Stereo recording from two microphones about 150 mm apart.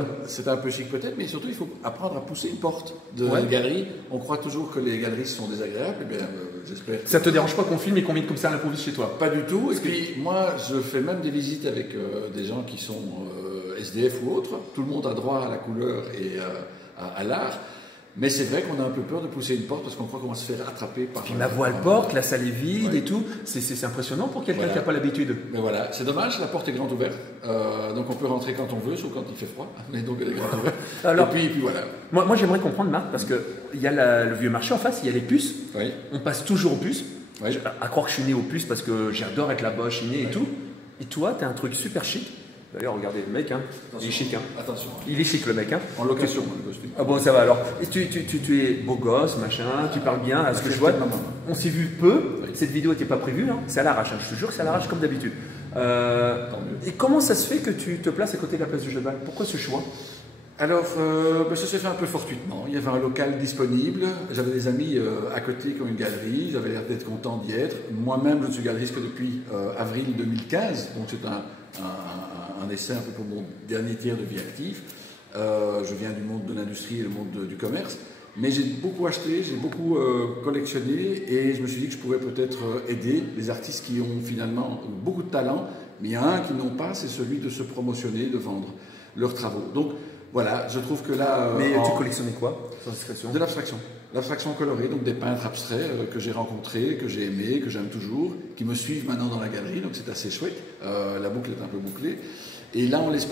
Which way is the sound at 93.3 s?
20° right (ahead or behind).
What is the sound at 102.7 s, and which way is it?
A man's voice, 25° right (ahead or behind).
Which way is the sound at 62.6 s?
15° right (ahead or behind).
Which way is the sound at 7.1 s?
5° left (ahead or behind).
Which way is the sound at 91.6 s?
20° left (ahead or behind).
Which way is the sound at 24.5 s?
Centre (ahead or behind).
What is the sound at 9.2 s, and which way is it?
A man's voice, 25° right (ahead or behind).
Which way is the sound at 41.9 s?
10° left (ahead or behind).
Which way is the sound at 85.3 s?
25° right (ahead or behind).